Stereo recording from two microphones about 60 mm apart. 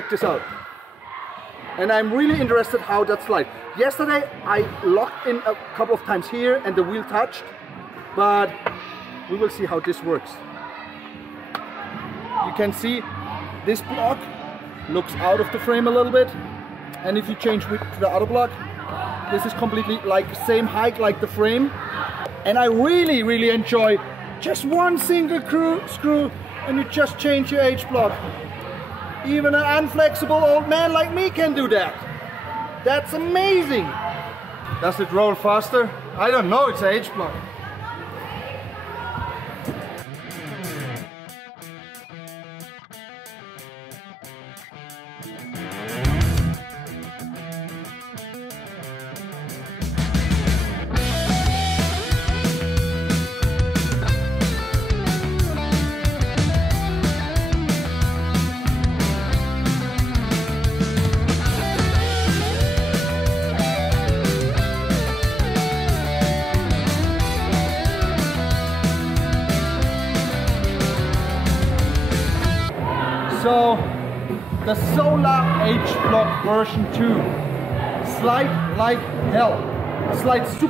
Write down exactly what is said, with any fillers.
this out. And I'm really interested how that slides. Yesterday I locked in a couple of times here and the wheel touched, but we will see how this works. You can see this block looks out of the frame a little bit, and if you change to the other block, this is completely like same height like the frame. And I really really enjoy just one single screw and you just change your H block. Even an unflexible old man like me can do that. That's amazing. Does it roll faster? I don't know, it's an H block. So, the Solar H block version two. Slide like hell. Slides super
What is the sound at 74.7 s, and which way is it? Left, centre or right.
Speech, centre.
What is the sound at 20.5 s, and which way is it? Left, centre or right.
Speech, right.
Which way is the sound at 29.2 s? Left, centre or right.
Centre.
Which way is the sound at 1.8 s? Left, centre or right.
Centre.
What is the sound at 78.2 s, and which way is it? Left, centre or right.
Speech, centre.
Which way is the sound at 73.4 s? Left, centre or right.
Centre.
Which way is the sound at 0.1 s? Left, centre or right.
Centre.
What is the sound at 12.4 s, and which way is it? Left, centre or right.
Speech, centre.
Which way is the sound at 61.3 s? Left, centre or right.
Centre.